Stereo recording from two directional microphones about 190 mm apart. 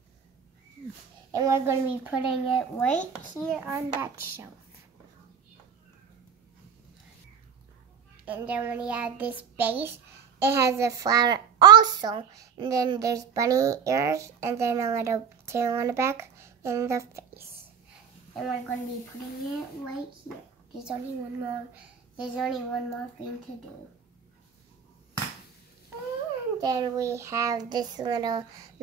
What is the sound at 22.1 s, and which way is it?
A child's voice, centre (ahead or behind).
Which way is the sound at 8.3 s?
10° right (ahead or behind).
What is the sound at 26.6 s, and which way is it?
A child's voice, 20° right (ahead or behind).